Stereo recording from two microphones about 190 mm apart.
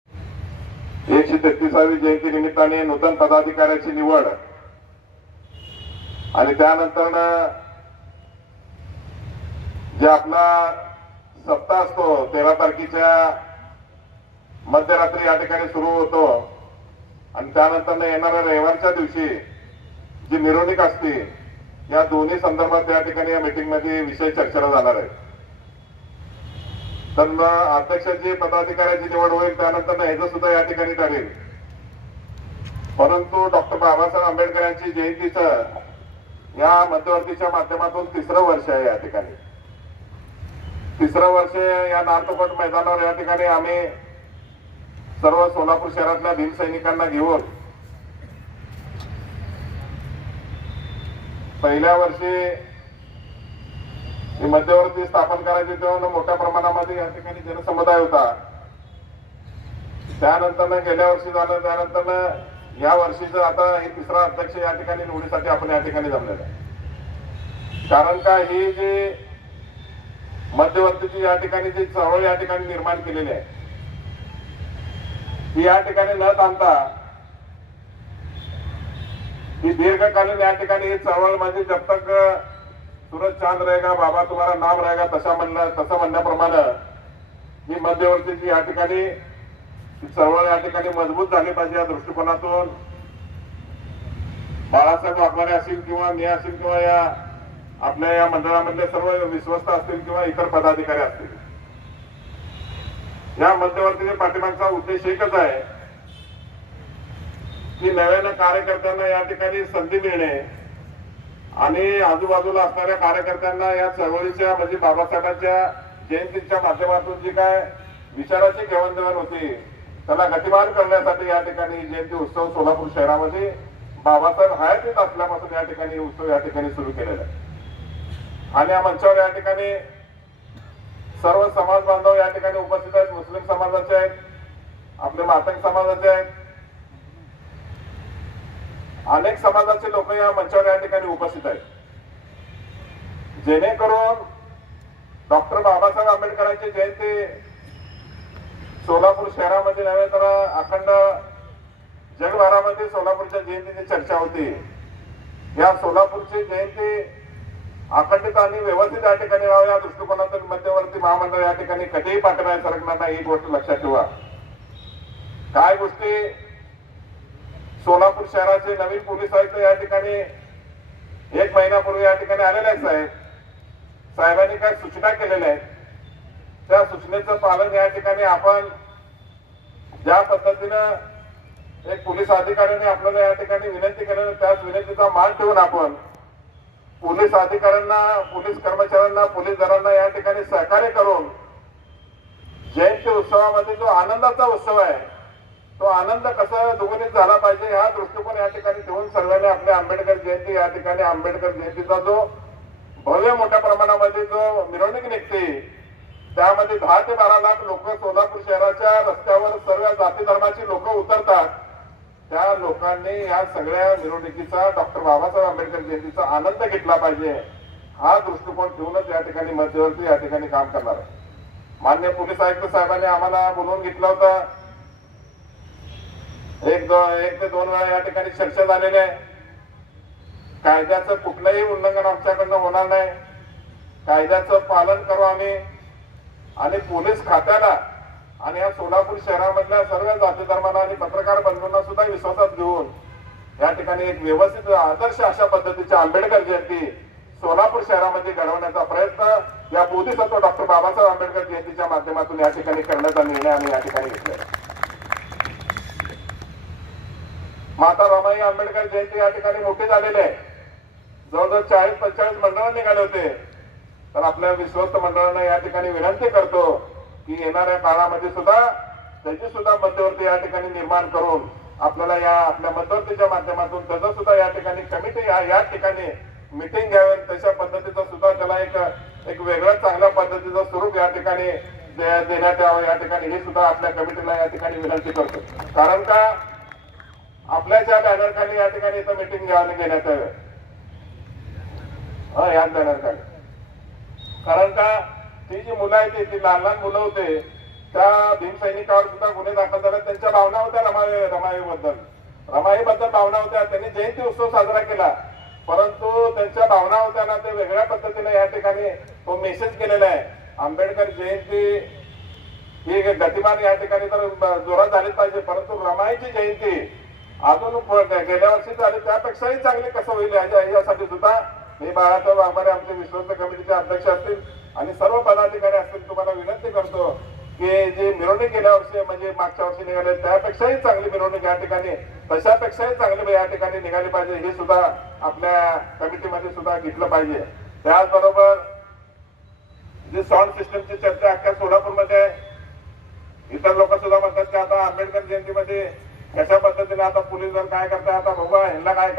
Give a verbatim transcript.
एकशे तेहतीसावी जयंती निमित्ताने नूतन पदाधिकाऱ्याची निवड आणि त्यानंतर जे आपला सप्ताह असतो तेरा तारखेच्या मध्यरात्री या ठिकाणी सुरू होतो आणि त्यानंतर येणाऱ्या रविवारच्या दिवशी जी मिरवणूक असते या दोन्ही संदर्भात या ठिकाणी या मीटिंग मध्ये विषय चर्चेला जाणार आहे. तर अध्यक्षाची पदाधिकाऱ्याची निवड होईल त्यानंतर ह्याचं सुद्धा या ठिकाणी ठरेल. परंतु डॉक्टर बाबासाहेब आंबेडकर यांची जयंतीचं या मध्यवर्तीच्या माध्यमातून तिसरं वर्ष आहे. या ठिकाणी तिसरं वर्ष या नार्थकोट मैदानावर या ठिकाणी आम्ही सर्व सोलापूर शहरातल्या भीम सैनिकांना घेऊन पहिल्या वर्षी मध्यवर्ती स्थापन करायची तेव्हा मोठ्या प्रमाणामध्ये या ठिकाणी जनसमुदाय होता. त्यानंतर गेल्या वर्षी झालं त्यानंतर या वर्षीचं आता हे तिसरा अध्यक्ष या ठिकाणी निवडीसाठी आपण या ठिकाणी जमलेलं आहे. कारण का ही जी मध्यवर्तीची या ठिकाणी जी चळवळ या ठिकाणी निर्माण केलेली आहे ती या ठिकाणी न थांबता ही दीर्घकालीन या ठिकाणी ही चळवळ म्हणजे जब तक सूरज चांद रहेगा बाबा तुम्हारा नाम रहेगा तसा म्हणणं तसं म्हणण्याप्रमाणे ही मध्यवर्तीची या ठिकाणी चळवळ या ठिकाणी मजबूत झाली पाहिजे. या दृष्टिकोनातून बाळासाहेब वाघमारे असतील किंवा मी असेल किंवा या आपल्या या मंडळामधले सर्व विश्वस्त असतील किंवा इतर पदाधिकारी असतील या मध्यवर्तीच्या पाठिंब्याचा उद्देश एकच आहे की नव्यानं कार्यकर्त्यांना या ठिकाणी संधी मिळणे आणि आजूबाजूला असणाऱ्या कार्यकर्त्यांना या चळवळीच्या म्हणजे बाबासाहेबांच्या जयंतीच्या माध्यमातून जी काय विचाराची घेवाणदेवाण होती त्याला गतिमान करण्यासाठी या ठिकाणी जयंती उत्सव सोलापूर शहरामध्ये बाबासाहेब हयातीत असल्यापासून या ठिकाणी उत्सव या ठिकाणी सुरू केलेला आहे. आणि या मंचावर या ठिकाणी सर्व समाज बांधव या ठिकाणी उपस्थित आहेत. मुस्लिम समाजाचे आहेत, आपले मातंग समाजाचे आहेत, अनेक समाजाचे लोक या मंचावर या ठिकाणी उपस्थित आहेत. जेणेकरून डॉक्टर बाबासाहेब आंबेडकरांची जयंती सोलापूर शहरामध्ये नव्हे तर अखंड जगभरामध्ये सोलापूरच्या जयंतीची चर्चा होती. या सोलापूरची जयंती अखंडित आणि व्यवस्थित या ठिकाणी व्हावी या दृष्टिकोनातून मध्यवर्ती महामंडळ या ठिकाणी कधीही पाठवण्यास सरकणार नाही. ही गोष्ट लक्षात ठेवा. काय गोष्टी सोलापूर शहराचे नवीन पोलीस आयुक्त या ठिकाणी एक महिन्यापूर्वी या ठिकाणी आलेले आहेत. साहेब साहेबांनी काय सूचना केलेल्या आहेत त्या सूचनेचं पालन या ठिकाणी आपण ज्या पद्धतीनं एक पोलीस अधिकाऱ्याने आपल्याला या ठिकाणी विनंती केलेली त्याच विनंतीचा मान ठेवून आपण पोलीस अधिकाऱ्यांना पोलीस कर्मचाऱ्यांना पोलीस दलांना या ठिकाणी सहकार्य करून जयंती उत्सवामध्ये जो आनंदाचा उत्सव आहे तो आनंद कसा दुगुणित झाला पाहिजे हा दृष्टिकोन या ठिकाणी ठेवून सर्वांनी आपली आंबेडकर जयंती या ठिकाणी आंबेडकर जयंतीचा जो भव्य मोठ्या प्रमाणामध्ये जो मिरवणूक निघते त्यामध्ये दहा ते बारा लाख लोक सोलापूर शहराच्या रस्त्यावर सर्व जाती धर्माची लोक उतरतात. त्या लोकांनी या सगळ्या मिरवणुकीचा डॉक्टर बाबासाहेब आंबेडकर जयंतीचा आनंद घेतला पाहिजे हा दृष्टिकोन ठेवूनच या ठिकाणी मध्यवर्ती या ठिकाणी काम करणार आहे. मान्य पोलीस आयुक्त साहेबांनी आम्हाला बोलवून घेतलं होतं. एक एक ते दोन वेळा या ठिकाणी चर्चा झालेली आहे. कायद्याचं कुठलंही उल्लंघन आमच्याकडनं होणार नाही. कायद्याचं पालन करू आम्ही आणि पोलीस खात्याला आणि या सोलापूर शहरामधल्या सर्व जाती धर्मांना आणि पत्रकार बंधूंना सुद्धा विश्वासात घेऊन या ठिकाणी एक व्यवस्थित आदर्श अशा पद्धतीची आंबेडकर जयंती सोलापूर शहरामध्ये घडवण्याचा प्रयत्न या बोधिसत्व डॉक्टर बाबासाहेब आंबेडकर जयंतीच्या माध्यमातून या ठिकाणी करण्याचा निर्णय आम्ही या ठिकाणी घेतला. माता रमाई आंबेडकर जयंती या ठिकाणी मोठी झालेली आहे. जवळजवळ चाळीस पंचेचाळीस मंडळ निघाले होते. तर आपल्या विश्वस्त मंडळांना या ठिकाणी विनंती करतो की येणाऱ्या काळामध्ये सुद्धा त्याची सुद्धा मध्यवर्ती या ठिकाणी निर्माण करून आपल्याला या आपल्या मध्यवर्तीच्या माध्यमातून त्याचा सुद्धा या ठिकाणी कमिटी या ठिकाणी मीटिंग घ्यावी तशा पद्धतीचा सुद्धा त्याला एक एक वेगळ्या चांगल्या पद्धतीचं स्वरूप या ठिकाणी देण्यात यावं या ठिकाणी हे सुद्धा आपल्या कमिटीला या ठिकाणी विनंती करतो. कारण का आपल्या ज्या बॅनर खाली या ठिकाणी इथं मीटिंग घेण्यात यावे हा याच बॅनर खाली. कारण का ती जी मुलं आहेत ती लहान लहान मुलं होते त्या भीमसैनिकावर सुद्धा गुन्हे दाखल झाले. त्यांच्या भावना होत्या रमाई रमाईबद्दल रमाईबद्दल भावना होत्या. त्यांनी जयंती उत्सव साजरा केला परंतु त्यांच्या भावना होत्या ना ते वेगळ्या पद्धतीने या ठिकाणी तो मेसेज केलेला आहे. आंबेडकर जयंती ही गतिमान या ठिकाणी तर जोरात झालीच पाहिजे परंतु रमाईची जयंती अजून गेल्या वर्षी झाली त्यापेक्षाही चांगली कसं होईल यासाठी सुद्धा मी बाळासाहेब वाघमारे आमचे विश्वस्त कमिटीचे अध्यक्ष असतील आणि सर्व पदाधिकारी असतील तुम्हाला विनंती करतो की जी मिरवणूक गेल्या वर्षी म्हणजे मागच्या वर्षी निघाले त्यापेक्षाही चांगली मिरवणूक या ठिकाणी तशापेक्षाही चांगली या ठिकाणी निघाली पाहिजे हे सुद्धा आपल्या कमिटीमध्ये सुद्धा घेतलं पाहिजे. त्याचबरोबर जी साऊंड सिस्टमची चर्चा अख्ख्या सोलापूरमध्ये आहे. इतर लोक सुद्धा म्हणतात की आता आंबेडकर जयंतीमध्ये कशा पद्धतीने आता पोलीस दल काय करतात आता बघा ह्यांना काय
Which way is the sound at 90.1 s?
30° left (ahead or behind).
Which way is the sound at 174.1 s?
20° left (ahead or behind).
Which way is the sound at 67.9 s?
25° left (ahead or behind).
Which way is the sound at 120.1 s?
25° left (ahead or behind).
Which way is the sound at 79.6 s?
30° left (ahead or behind).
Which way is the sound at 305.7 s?
25° left (ahead or behind).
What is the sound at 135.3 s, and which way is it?
A man's voice, 25° left (ahead or behind).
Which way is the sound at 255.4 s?
25° right (ahead or behind).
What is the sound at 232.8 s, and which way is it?
A man's voice, 25° left (ahead or behind).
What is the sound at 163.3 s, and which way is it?
A man's voice, 20° left (ahead or behind).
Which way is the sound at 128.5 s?
20° left (ahead or behind).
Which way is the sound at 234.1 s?
25° left (ahead or behind).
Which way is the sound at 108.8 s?
40° left (ahead or behind).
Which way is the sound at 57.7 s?
25° left (ahead or behind).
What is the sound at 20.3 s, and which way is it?
A man's voice, 25° left (ahead or behind).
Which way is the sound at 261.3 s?
25° left (ahead or behind).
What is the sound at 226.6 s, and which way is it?
A man's voice, 25° left (ahead or behind).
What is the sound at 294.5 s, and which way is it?
A man's voice, 25° left (ahead or behind).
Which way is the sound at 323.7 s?
25° left (ahead or behind).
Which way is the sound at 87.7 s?
25° left (ahead or behind).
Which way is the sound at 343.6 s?
40° left (ahead or behind).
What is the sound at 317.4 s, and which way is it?
A man's voice, 20° left (ahead or behind).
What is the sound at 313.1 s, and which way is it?
A man's voice, 20° left (ahead or behind).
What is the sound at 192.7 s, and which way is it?
A man's voice, 25° left (ahead or behind).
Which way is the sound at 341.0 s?
40° left (ahead or behind).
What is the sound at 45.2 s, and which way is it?
A man's voice, 25° left (ahead or behind).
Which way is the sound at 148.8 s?
25° left (ahead or behind).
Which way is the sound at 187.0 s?
25° left (ahead or behind).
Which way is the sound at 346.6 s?
35° left (ahead or behind).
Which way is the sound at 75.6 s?
30° left (ahead or behind).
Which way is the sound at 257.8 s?
25° left (ahead or behind).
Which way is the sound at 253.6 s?
25° right (ahead or behind).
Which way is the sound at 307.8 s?
25° left (ahead or behind).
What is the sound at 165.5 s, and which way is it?
A man's voice, 25° left (ahead or behind).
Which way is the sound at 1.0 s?
30° left (ahead or behind).